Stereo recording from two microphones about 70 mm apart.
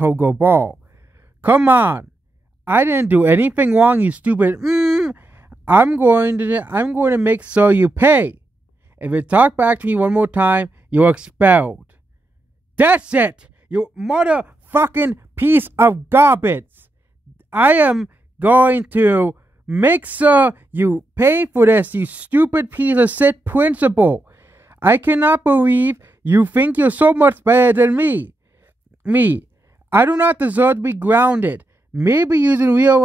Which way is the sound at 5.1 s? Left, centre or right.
Right.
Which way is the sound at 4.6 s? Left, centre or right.
Centre.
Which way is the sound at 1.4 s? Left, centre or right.
Right.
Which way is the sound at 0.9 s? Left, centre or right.
Right.